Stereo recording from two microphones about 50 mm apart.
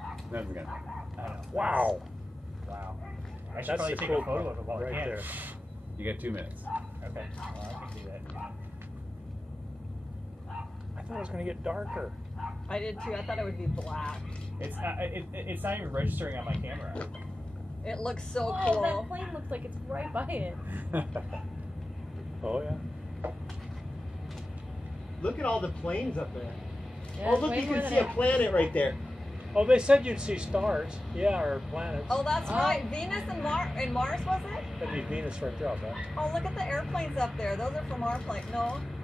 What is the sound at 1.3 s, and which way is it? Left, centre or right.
A woman's voice, centre.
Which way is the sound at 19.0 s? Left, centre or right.
Right.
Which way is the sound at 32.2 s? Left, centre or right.
Centre.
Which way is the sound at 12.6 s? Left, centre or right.
Centre.